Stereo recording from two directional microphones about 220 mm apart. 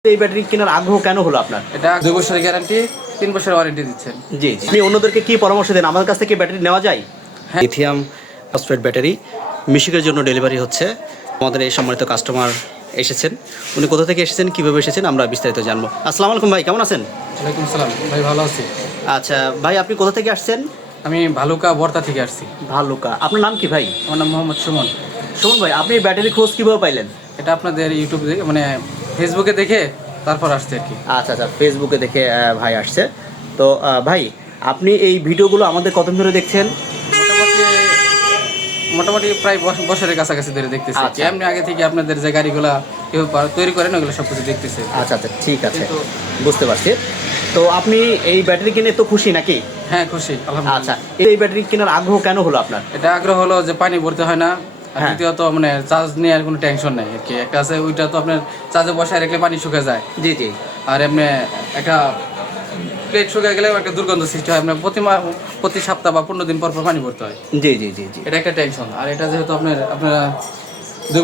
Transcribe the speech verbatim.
এই ব্যাটারি কেনার আগ্রহ কেন হলো আপনার? এটা দুই বছরের গ্যারান্টি, তিন বছরের ওয়ারেন্টি দিচ্ছেন। জি, আপনি অন্যদেরকে কি পরামর্শ দেন? আমাদের কাছ থেকে ব্যাটারি নেওয়া যায়? হ্যাঁ, লিথিয়াম ফসফেট ব্যাটারি মিশুকের জন্য ডেলিভারি হচ্ছে। আমাদের এই সম্মানিত কাস্টমার এসেছেন, উনি কোথা থেকে এসেছেন, কীভাবে এসেছেন, আমরা বিস্তারিত জানবো। আসসালামু আলাইকুম ভাই, কেমন আছেন? ওয়ালাইকুম সালাম ভাই, ভালো আছি। আচ্ছা ভাই, আপনি কোথা থেকে আসছেন? আমি ভালুকা বর্তা থেকে আসছি। ভালুকা, আপনার নাম কি ভাই? আমার নাম মোহাম্মদ সুমন। সুমন ভাই, আপনি ব্যাটারি খোঁজ কীভাবে পাইলেন? এটা আপনাদের ইউটিউব দেখে, মানে ফেসবুকে দেখে তারপর আসছে আর কি। আচ্ছা আচ্ছা, ফেসবুকে দেখে ভাই আসছে। তো ভাই, আপনি এই ভিডিওগুলো আমাদের কতদিন ধরে দেখছেন? মোটামুটি মোটামুটি প্রায় বছরের কাছাকাছি ধরে দেখতেছি। এমনি আগে থেকে আপনাদের যে গাড়িগুলো কেউ তৈরি করেন ওগুলো সব কিছু দেখতেছে। আচ্ছা আচ্ছা, ঠিক আছে, বুঝতে পারছি। তো আপনি এই ব্যাটারি কিনে তো খুশি নাকি? হ্যাঁ খুশি, আলহামদুলিল্লাহ। আচ্ছা, এই ব্যাটারি কেনার আগ্রহ কেন হলো আপনার? এটা আগ্রহ হলো যে পানি ভরতে হয় না, আর দ্বিতীয়ত মানে চার্জ নেওয়ার কোনো টেনশন নেই আর কি। একটা আছে ওইটা তো আপনার চার্জে বসায় রাখলে পানি শুকিয়ে যায়। জি জি। আর এমনি একটা প্লেট শুকিয়ে গেলেও একটা দুর্গন্ধ সৃষ্টি হয়। আপনার প্রতি প্রতি সপ্তাহ বা পনেরো দিন পর পর পানি ভরতে হয়। জি জি জি জি, এটা একটা টেনশন। আর এটা যেহেতু আপনার আপনারা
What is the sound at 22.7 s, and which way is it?
Speech, 10° right (ahead or behind).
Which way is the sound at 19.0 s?
5° right (ahead or behind).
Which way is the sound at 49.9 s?
Centre (ahead or behind).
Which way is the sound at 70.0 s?
15° right (ahead or behind).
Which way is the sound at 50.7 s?
10° right (ahead or behind).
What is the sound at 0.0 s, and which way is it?
Speech, 10° right (ahead or behind).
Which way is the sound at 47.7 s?
15° right (ahead or behind).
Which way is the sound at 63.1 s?
Centre (ahead or behind).